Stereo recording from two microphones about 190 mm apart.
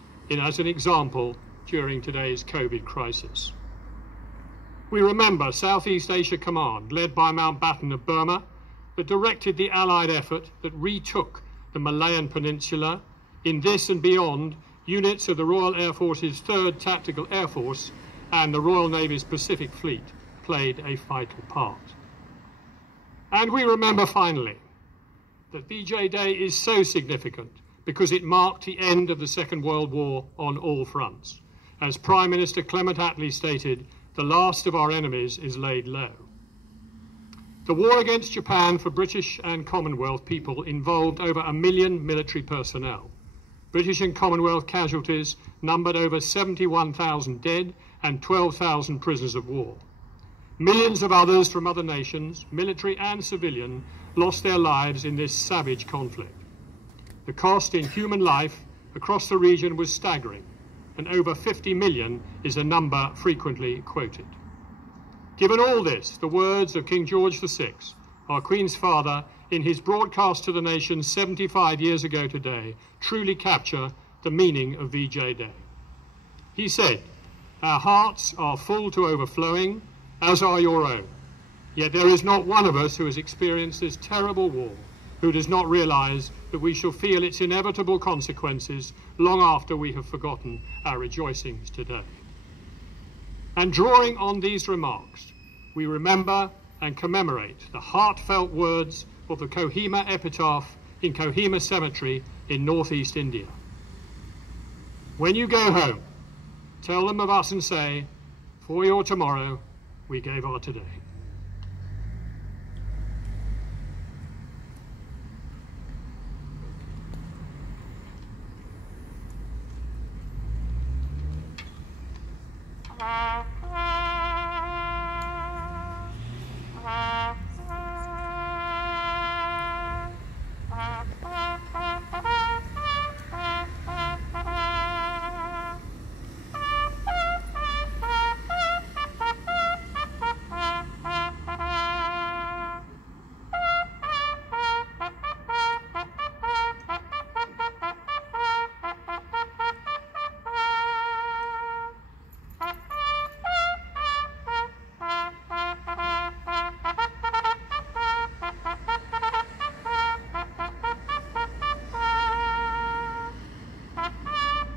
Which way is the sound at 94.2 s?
15° left (ahead or behind).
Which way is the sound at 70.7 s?
20° left (ahead or behind).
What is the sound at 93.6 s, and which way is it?
A man's voice, 20° left (ahead or behind).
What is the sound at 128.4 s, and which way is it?
Music, centre (ahead or behind).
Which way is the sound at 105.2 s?
20° left (ahead or behind).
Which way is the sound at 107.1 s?
20° left (ahead or behind).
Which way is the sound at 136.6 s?
Centre (ahead or behind).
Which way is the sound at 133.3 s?
Centre (ahead or behind).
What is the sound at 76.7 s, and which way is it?
A man's voice, 20° left (ahead or behind).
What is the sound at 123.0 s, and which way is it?
Music, centre (ahead or behind).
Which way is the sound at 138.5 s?
Centre (ahead or behind).